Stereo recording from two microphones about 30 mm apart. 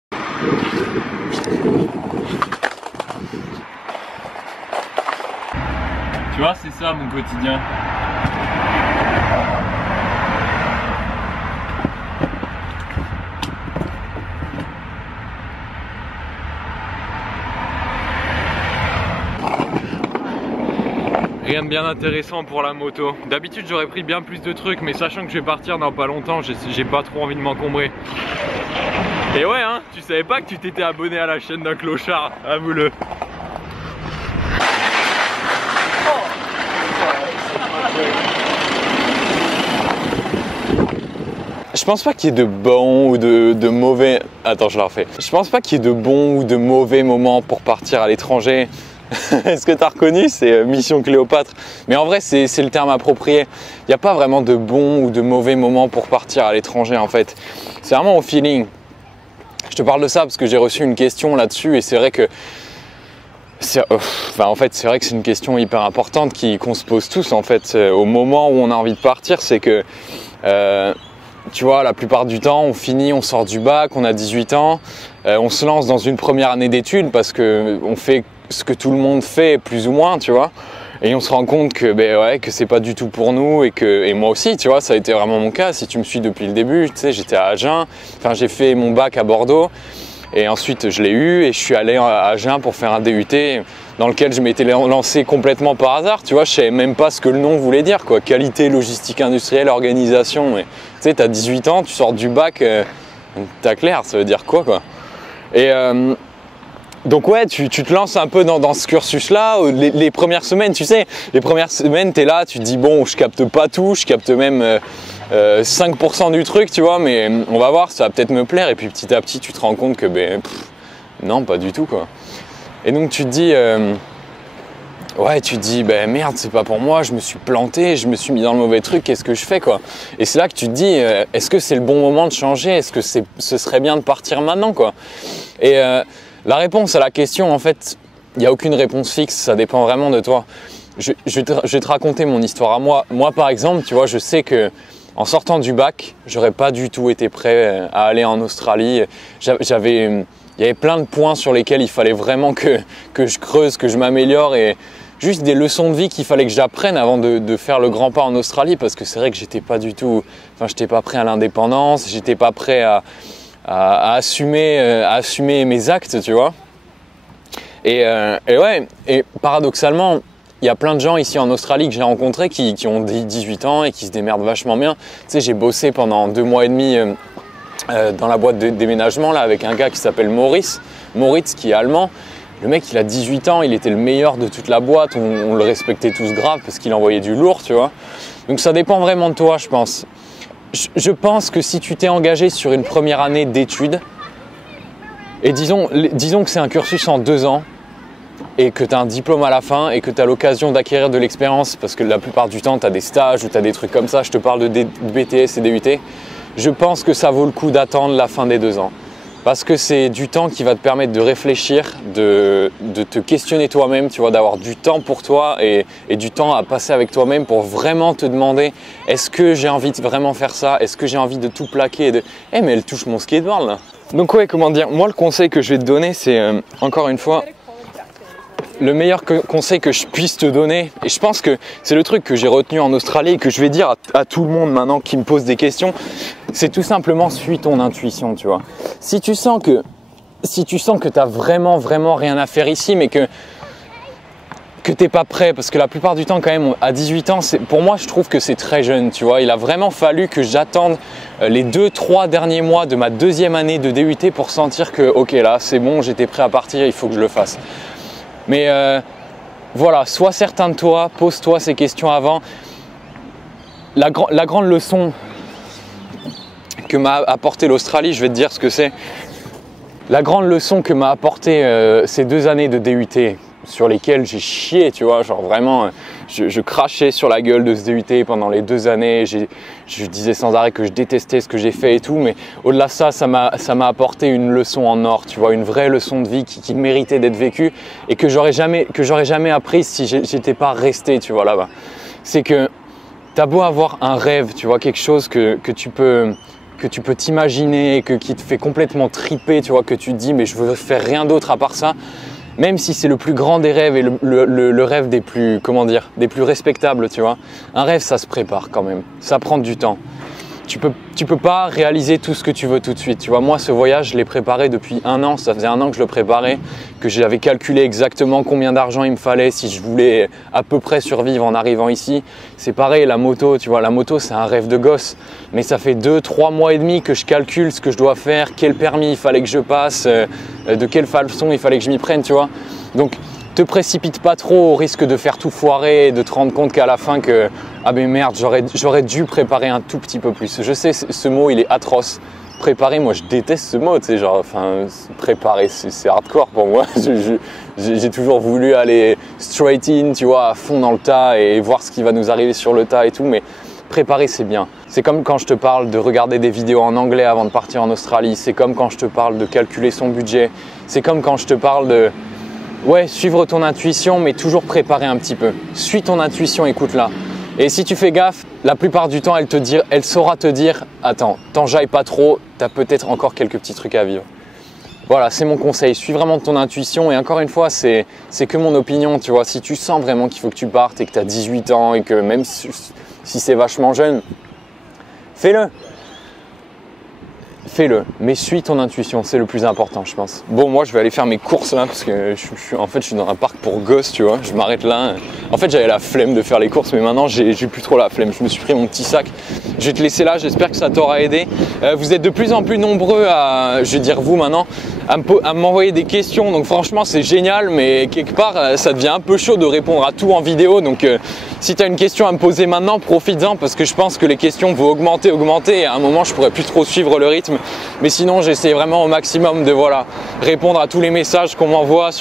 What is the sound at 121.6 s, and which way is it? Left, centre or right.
Speech, centre.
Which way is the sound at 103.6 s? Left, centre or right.
Centre.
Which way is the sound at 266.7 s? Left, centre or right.
Centre.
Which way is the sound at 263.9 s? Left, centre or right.
Centre.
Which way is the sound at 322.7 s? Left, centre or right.
Centre.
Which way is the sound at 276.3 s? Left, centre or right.
Centre.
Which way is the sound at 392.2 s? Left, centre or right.
Centre.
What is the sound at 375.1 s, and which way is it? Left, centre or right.
Speech, centre.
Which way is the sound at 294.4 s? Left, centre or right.
Right.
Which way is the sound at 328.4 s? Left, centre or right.
Centre.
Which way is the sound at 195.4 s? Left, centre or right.
Centre.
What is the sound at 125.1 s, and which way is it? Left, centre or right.
Speech, centre.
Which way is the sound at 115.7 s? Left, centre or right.
Centre.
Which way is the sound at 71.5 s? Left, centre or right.
Centre.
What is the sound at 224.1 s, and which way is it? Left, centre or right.
Speech, centre.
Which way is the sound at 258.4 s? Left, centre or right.
Centre.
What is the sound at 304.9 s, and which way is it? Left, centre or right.
Speech, centre.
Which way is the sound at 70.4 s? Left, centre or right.
Centre.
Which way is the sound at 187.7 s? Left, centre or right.
Centre.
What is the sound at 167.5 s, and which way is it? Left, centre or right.
Speech, centre.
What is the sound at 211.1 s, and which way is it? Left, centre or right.
Speech, centre.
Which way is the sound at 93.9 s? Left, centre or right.
Centre.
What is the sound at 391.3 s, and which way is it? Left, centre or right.
Speech, centre.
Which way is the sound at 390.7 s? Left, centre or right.
Centre.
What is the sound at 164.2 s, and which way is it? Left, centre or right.
Speech, centre.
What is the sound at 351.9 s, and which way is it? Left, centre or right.
Speech, centre.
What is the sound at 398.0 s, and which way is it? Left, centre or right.
Speech, centre.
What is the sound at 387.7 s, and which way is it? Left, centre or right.
Speech, centre.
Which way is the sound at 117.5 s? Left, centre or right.
Centre.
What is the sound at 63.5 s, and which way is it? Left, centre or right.
Speech, centre.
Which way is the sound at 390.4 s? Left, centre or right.
Centre.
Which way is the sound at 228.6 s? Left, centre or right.
Centre.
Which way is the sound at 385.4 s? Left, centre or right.
Centre.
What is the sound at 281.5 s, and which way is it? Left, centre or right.
Speech, centre.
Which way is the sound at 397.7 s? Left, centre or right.
Centre.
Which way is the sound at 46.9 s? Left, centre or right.
Centre.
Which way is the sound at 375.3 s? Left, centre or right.
Centre.